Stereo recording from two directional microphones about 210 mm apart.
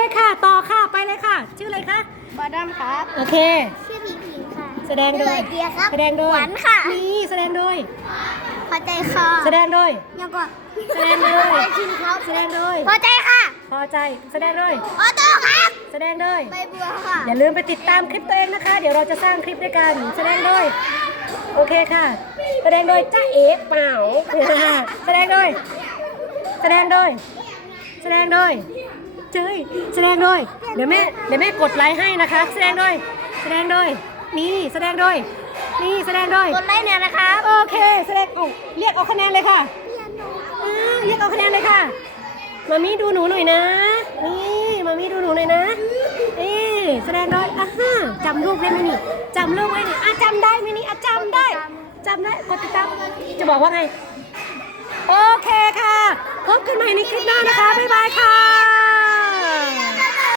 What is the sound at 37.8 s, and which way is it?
Speech, 15° right (ahead or behind).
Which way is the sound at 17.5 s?
75° right (ahead or behind).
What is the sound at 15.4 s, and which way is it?
A child's voice, 10° left (ahead or behind).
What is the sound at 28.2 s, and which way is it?
Speech, 15° right (ahead or behind).